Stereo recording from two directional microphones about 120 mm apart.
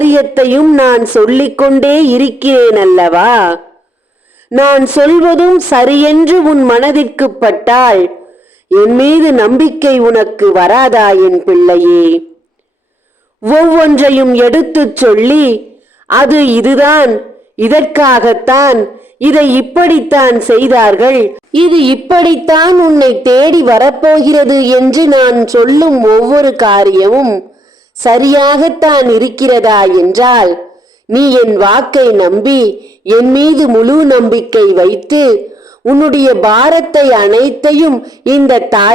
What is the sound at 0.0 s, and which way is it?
A man's voice, 20° right (ahead or behind).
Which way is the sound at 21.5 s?
45° right (ahead or behind).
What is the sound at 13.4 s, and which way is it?
A man's voice, 15° right (ahead or behind).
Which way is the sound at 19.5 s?
15° right (ahead or behind).